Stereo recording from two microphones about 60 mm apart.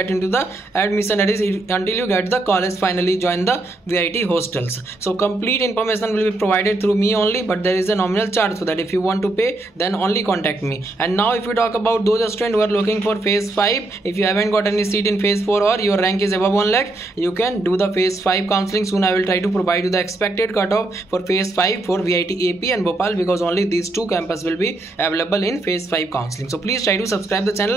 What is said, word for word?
into the admission, that is until you get the college, finally join the V I T hostels. So complete information will be provided through me only, but there is a nominal charge, so that if you want to pay then only contact me. And now if you talk about those students who are looking for phase five, if you haven't got any seat in phase four or your rank is above one lakh, you can do the phase five counseling. Soon I will try to provide you the expected cutoff for phase five for V I T A P and Bhopal, because only these two campuses will be available in phase five counseling. So please try to subscribe the channel.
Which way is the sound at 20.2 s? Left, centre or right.
Left.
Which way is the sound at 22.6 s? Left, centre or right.
Left.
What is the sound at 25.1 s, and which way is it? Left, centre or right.
Speech, left.